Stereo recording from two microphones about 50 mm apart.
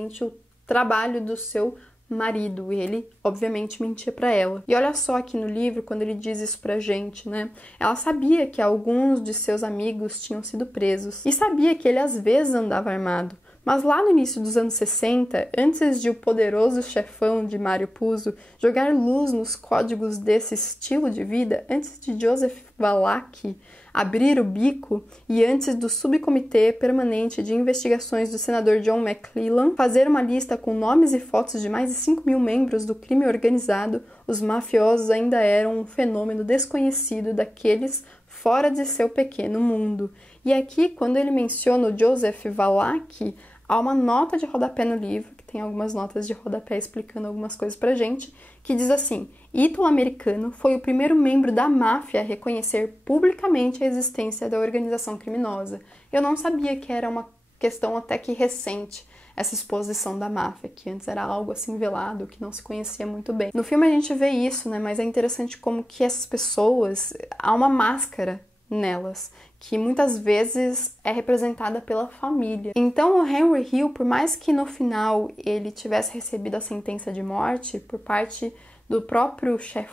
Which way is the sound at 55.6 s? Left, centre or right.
Left.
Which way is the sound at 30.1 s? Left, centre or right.
Left.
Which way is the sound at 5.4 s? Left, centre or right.
Left.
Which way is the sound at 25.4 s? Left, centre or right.
Centre.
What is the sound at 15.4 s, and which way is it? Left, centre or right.
Speech, left.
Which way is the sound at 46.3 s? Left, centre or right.
Left.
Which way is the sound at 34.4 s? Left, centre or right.
Left.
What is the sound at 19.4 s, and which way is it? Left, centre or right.
Speech, centre.